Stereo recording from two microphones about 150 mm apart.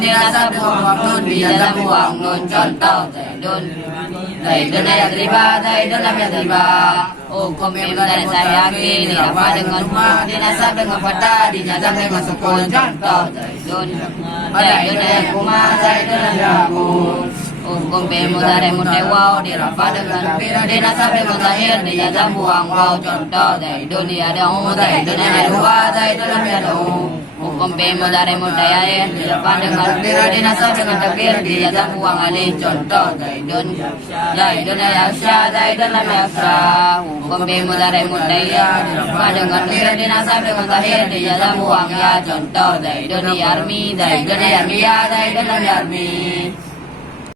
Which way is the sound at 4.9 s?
25° left (ahead or behind).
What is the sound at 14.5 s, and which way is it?
Speech, 30° left (ahead or behind).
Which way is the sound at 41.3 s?
25° left (ahead or behind).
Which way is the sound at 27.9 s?
25° left (ahead or behind).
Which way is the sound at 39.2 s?
25° left (ahead or behind).